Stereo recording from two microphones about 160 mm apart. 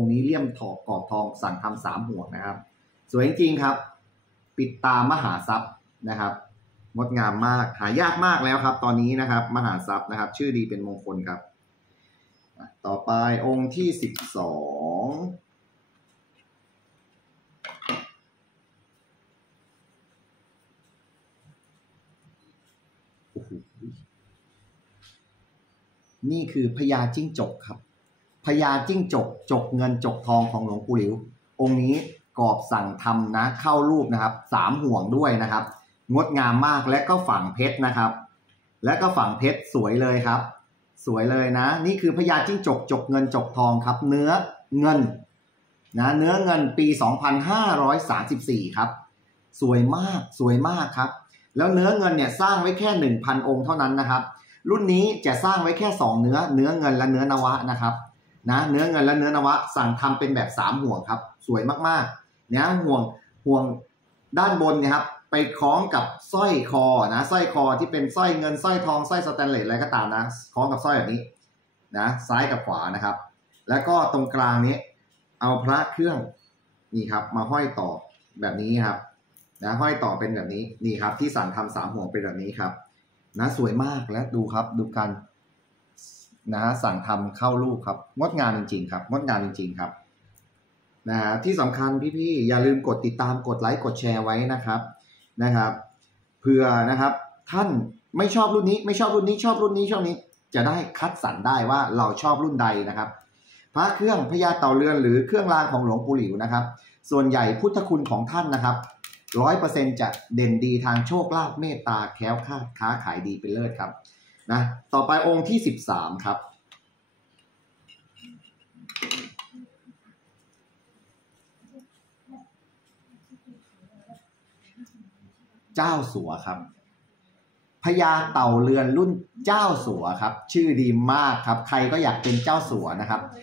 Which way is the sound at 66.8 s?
20° right (ahead or behind).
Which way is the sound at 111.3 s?
20° right (ahead or behind).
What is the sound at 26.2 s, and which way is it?
Speech, 20° right (ahead or behind).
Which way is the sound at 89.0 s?
20° right (ahead or behind).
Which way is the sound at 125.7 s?
20° right (ahead or behind).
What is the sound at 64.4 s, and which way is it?
Speech, 20° right (ahead or behind).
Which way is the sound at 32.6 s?
15° right (ahead or behind).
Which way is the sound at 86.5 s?
20° right (ahead or behind).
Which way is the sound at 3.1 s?
15° right (ahead or behind).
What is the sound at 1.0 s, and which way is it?
Speech, 15° right (ahead or behind).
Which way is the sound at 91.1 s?
20° right (ahead or behind).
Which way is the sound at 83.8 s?
20° right (ahead or behind).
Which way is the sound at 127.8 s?
20° right (ahead or behind).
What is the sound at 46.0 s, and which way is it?
Speech, 20° right (ahead or behind).